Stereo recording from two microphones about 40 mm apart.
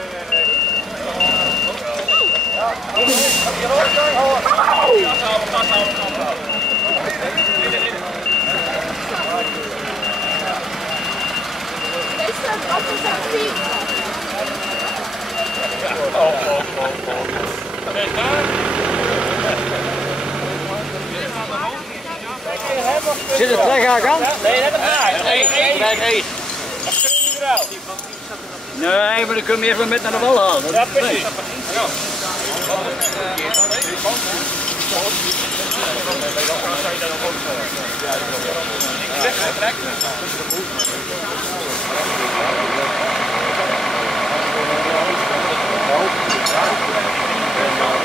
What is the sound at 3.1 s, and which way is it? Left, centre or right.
Vehicle, centre.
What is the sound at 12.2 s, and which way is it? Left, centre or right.
Speech, centre.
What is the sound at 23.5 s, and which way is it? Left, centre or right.
Speech, left.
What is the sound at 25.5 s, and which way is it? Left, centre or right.
Speech, centre.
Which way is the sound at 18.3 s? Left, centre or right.
Right.